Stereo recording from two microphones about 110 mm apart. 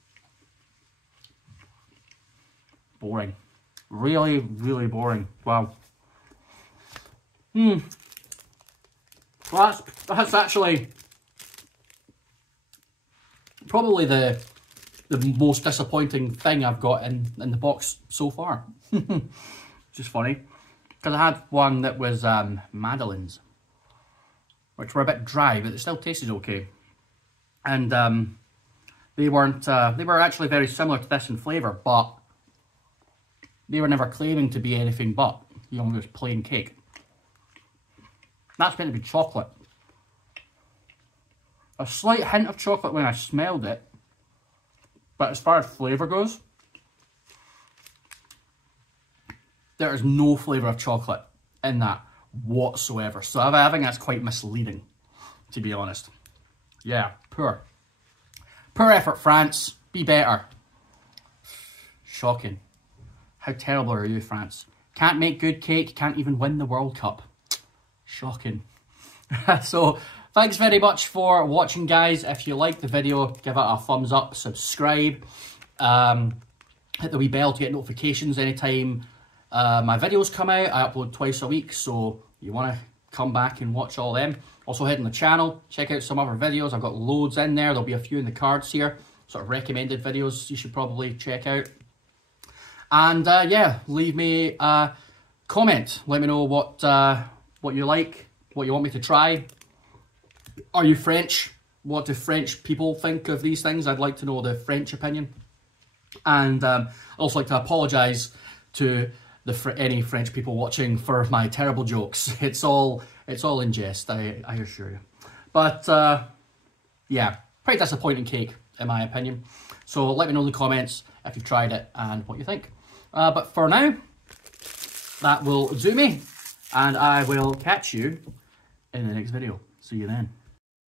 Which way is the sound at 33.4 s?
30° right (ahead or behind).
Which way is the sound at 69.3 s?
30° right (ahead or behind).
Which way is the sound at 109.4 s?
40° right (ahead or behind).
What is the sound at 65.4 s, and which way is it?
Speech, 35° right (ahead or behind).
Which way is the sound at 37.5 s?
15° right (ahead or behind).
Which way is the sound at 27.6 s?
20° right (ahead or behind).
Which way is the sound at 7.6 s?
20° right (ahead or behind).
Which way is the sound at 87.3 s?
40° right (ahead or behind).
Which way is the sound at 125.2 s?
40° right (ahead or behind).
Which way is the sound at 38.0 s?
20° right (ahead or behind).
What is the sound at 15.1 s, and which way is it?
Speech, 35° right (ahead or behind).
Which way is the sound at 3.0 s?
25° right (ahead or behind).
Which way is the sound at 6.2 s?
25° right (ahead or behind).